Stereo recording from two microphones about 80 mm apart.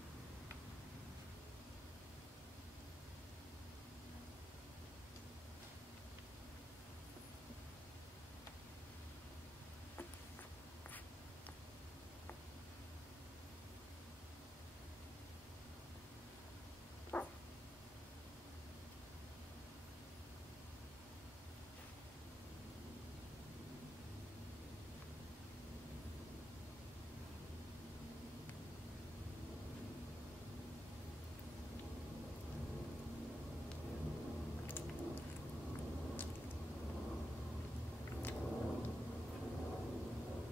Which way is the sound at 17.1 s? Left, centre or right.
Centre.